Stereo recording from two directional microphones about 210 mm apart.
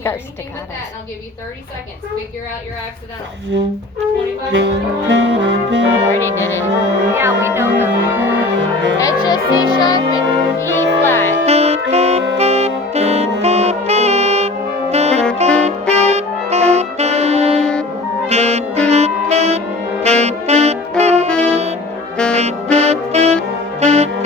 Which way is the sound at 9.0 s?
15° left (ahead or behind).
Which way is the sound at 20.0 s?
30° right (ahead or behind).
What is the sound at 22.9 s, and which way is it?
Music, 30° right (ahead or behind).